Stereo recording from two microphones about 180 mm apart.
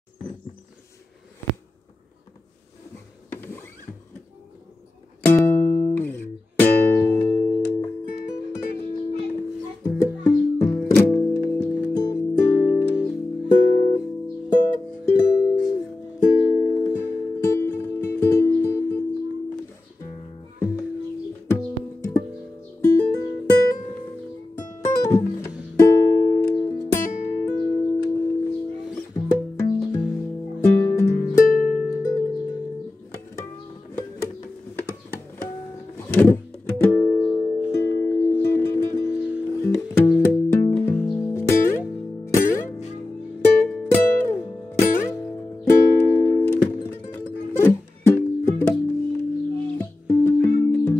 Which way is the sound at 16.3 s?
45° left (ahead or behind).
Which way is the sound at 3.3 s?
10° left (ahead or behind).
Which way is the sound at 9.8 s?
15° left (ahead or behind).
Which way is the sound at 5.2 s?
10° left (ahead or behind).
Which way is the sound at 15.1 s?
20° left (ahead or behind).